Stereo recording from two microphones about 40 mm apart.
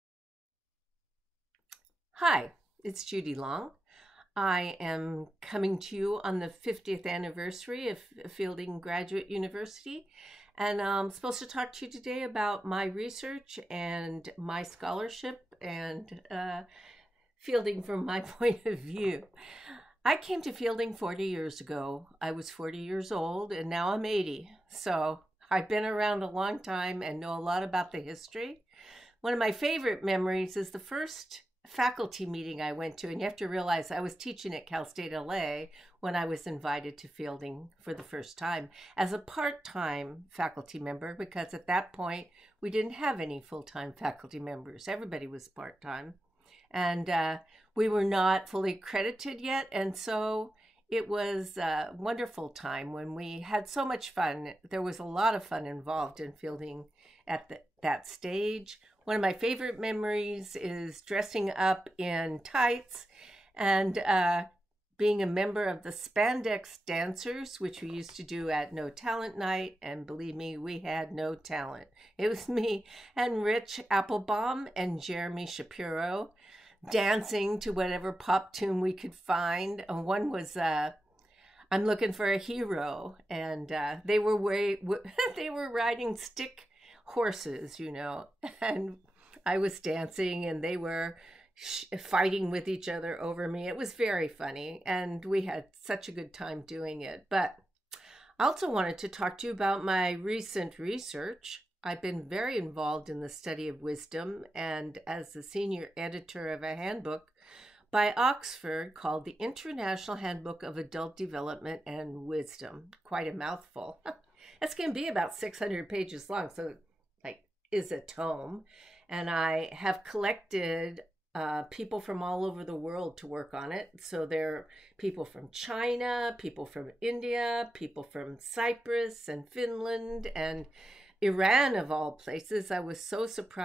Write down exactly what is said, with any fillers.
Hi, it's Judy Long. I am coming to you on the fiftieth anniversary of Fielding Graduate University, and I'm supposed to talk to you today about my research and my scholarship and uh, Fielding from my point of view. I came to Fielding forty years ago. I was forty years old, and now I'm eighty. So I've been around a long time and know a lot about the history. One of my favorite memories is the first faculty meeting I went to, and you have to realize I was teaching at Cal State L A when I was invited to Fielding for the first time as a part-time faculty member, because at that point we didn't have any full-time faculty members. Everybody was part-time, and uh, we were not fully accredited yet, and so it was a wonderful time when we had so much fun. There was a lot of fun involved in Fielding at the, that stage. One of my favorite memories is dressing up in tights and uh, being a member of the Spandex Dancers, which we used to do at No Talent Night. And believe me, we had no talent. It was me and Rich Applebaum and Jeremy Shapiro dancing to whatever pop tune we could find. And one was uh, I'm Looking for a Hero, and uh, they were way they were riding stick horses, you know, and I was dancing and they were sh fighting with each other over me. It was very funny, and we had such a good time doing it. But I also wanted to talk to you about my recent research. I've been very involved in the study of wisdom, and as the senior editor of a handbook by Oxford called the International Handbook of Adult Development and Wisdom. Quite a mouthful. It's going to be about six hundred pages long, so like is a tome. And I have collected uh, people from all over the world to work on it. So there are people from China, people from India, people from Cyprus and Finland and Iran, of all places. I was so surprised.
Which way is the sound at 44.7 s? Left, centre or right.
Centre.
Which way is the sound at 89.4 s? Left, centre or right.
Right.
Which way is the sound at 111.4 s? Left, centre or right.
Centre.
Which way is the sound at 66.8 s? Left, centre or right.
Centre.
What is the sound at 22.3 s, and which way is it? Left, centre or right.
Speech, centre.